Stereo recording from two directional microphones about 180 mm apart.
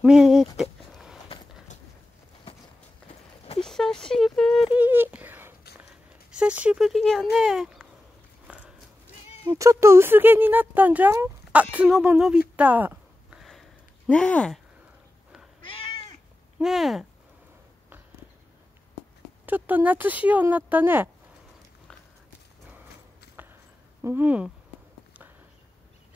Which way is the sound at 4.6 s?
10° right (ahead or behind).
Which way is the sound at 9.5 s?
15° right (ahead or behind).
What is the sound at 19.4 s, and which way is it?
Speech, 10° right (ahead or behind).